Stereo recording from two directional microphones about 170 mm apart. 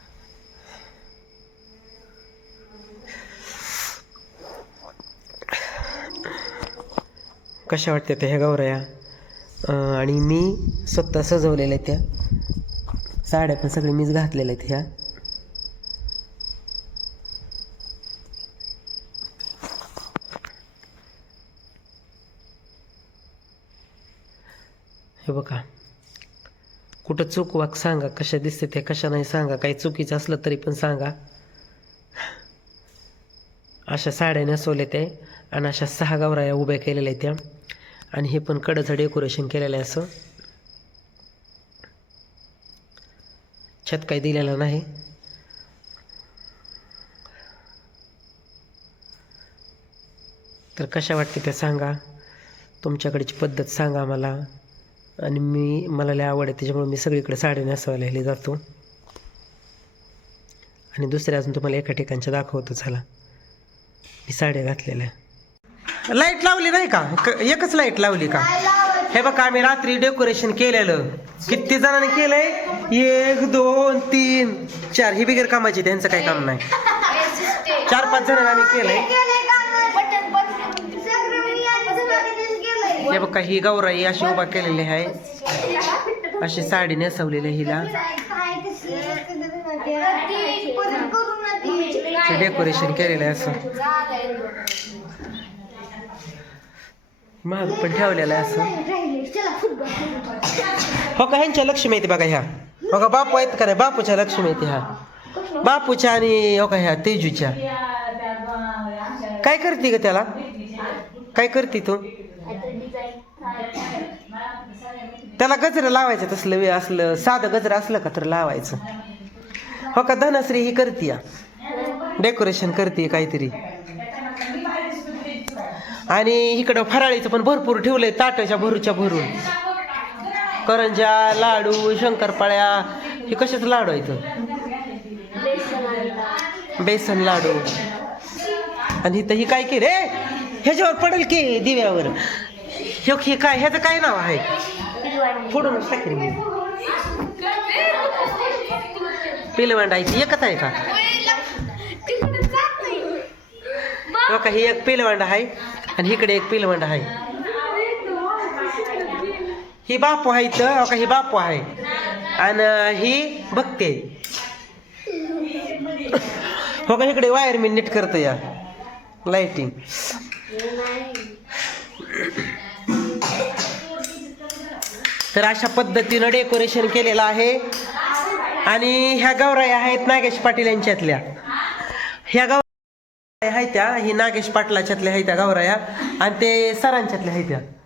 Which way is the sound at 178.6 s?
10° right (ahead or behind).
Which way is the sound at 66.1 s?
5° right (ahead or behind).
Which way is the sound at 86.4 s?
5° right (ahead or behind).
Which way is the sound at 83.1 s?
5° right (ahead or behind).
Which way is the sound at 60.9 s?
10° left (ahead or behind).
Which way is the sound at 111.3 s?
15° right (ahead or behind).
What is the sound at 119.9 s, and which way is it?
A man's voice, 20° right (ahead or behind).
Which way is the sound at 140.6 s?
35° right (ahead or behind).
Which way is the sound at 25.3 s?
10° left (ahead or behind).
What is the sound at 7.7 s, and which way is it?
Cricket, 10° right (ahead or behind).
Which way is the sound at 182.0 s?
Centre (ahead or behind).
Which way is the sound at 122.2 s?
15° right (ahead or behind).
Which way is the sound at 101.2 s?
45° right (ahead or behind).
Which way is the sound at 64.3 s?
10° left (ahead or behind).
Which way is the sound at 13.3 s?
20° right (ahead or behind).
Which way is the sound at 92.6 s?
20° right (ahead or behind).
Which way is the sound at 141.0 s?
40° right (ahead or behind).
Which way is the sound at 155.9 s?
25° right (ahead or behind).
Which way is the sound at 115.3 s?
15° right (ahead or behind).